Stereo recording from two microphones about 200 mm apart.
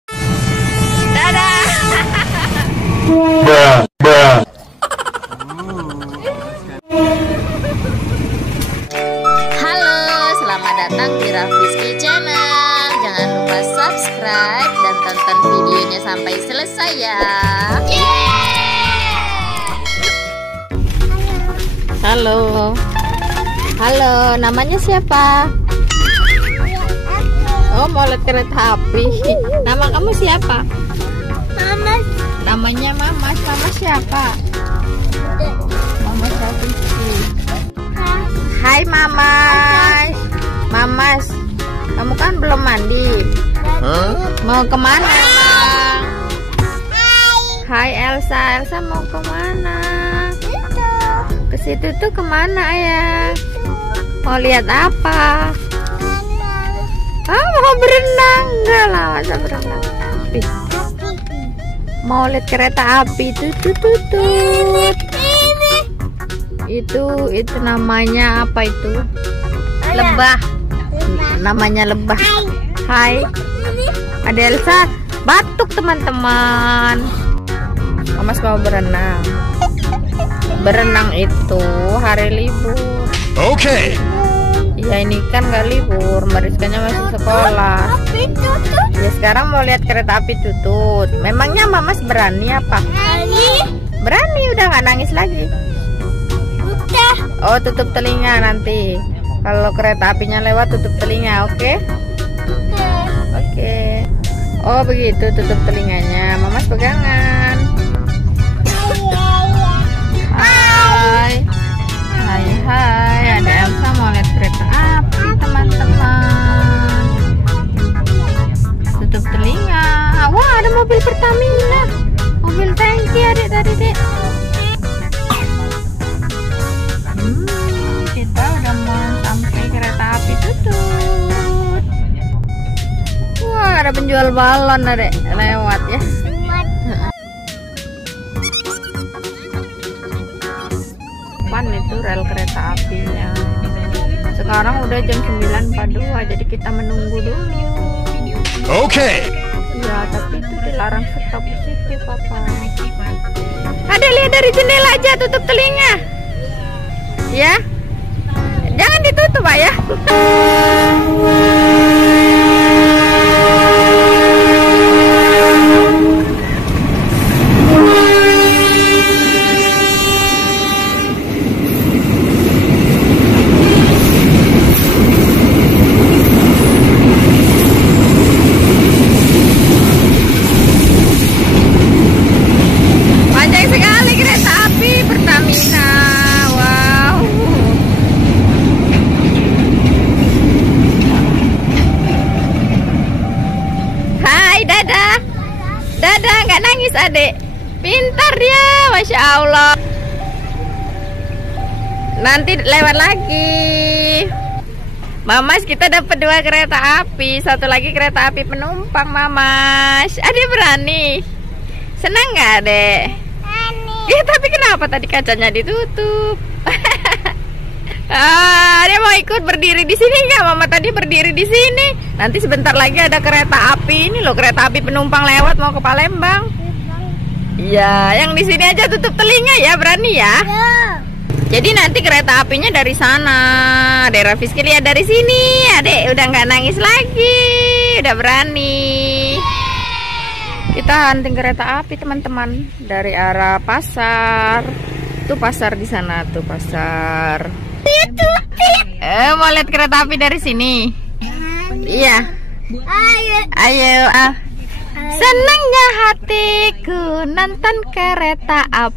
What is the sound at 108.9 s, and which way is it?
Music, centre (ahead or behind).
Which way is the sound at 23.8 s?
20° right (ahead or behind).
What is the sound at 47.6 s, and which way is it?
Speech, 5° right (ahead or behind).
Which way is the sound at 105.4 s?
Centre (ahead or behind).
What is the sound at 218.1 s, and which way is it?
Speech, centre (ahead or behind).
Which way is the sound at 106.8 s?
10° right (ahead or behind).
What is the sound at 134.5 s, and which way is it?
Speech, 5° right (ahead or behind).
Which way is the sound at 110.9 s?
Centre (ahead or behind).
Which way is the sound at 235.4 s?
Centre (ahead or behind).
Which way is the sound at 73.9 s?
10° right (ahead or behind).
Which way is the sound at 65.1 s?
Centre (ahead or behind).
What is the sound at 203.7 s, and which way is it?
Music, 50° right (ahead or behind).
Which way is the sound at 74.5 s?
10° right (ahead or behind).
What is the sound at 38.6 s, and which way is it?
Speech, 15° right (ahead or behind).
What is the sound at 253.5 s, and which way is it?
Speech, 15° right (ahead or behind).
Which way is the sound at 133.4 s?
10° right (ahead or behind).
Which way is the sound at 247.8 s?
30° left (ahead or behind).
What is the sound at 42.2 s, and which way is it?
Speech, 15° right (ahead or behind).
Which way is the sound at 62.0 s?
15° right (ahead or behind).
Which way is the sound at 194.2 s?
5° right (ahead or behind).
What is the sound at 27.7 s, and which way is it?
Speech, 15° right (ahead or behind).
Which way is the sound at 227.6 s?
10° right (ahead or behind).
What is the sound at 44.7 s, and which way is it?
Music, 20° right (ahead or behind).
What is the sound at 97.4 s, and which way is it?
Speech, 10° right (ahead or behind).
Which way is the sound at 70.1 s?
Centre (ahead or behind).